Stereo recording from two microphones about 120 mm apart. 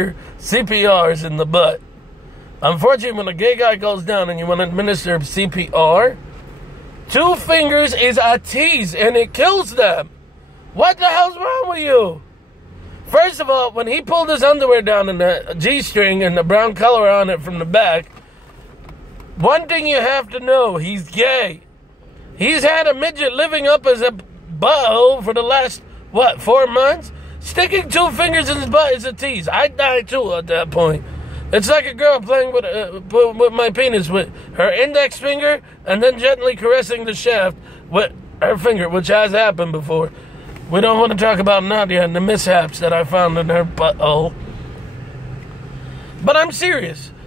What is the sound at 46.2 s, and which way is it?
Speech, 5° right (ahead or behind).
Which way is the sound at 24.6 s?
15° right (ahead or behind).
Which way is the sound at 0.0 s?
25° right (ahead or behind).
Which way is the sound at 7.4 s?
25° right (ahead or behind).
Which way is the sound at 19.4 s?
20° right (ahead or behind).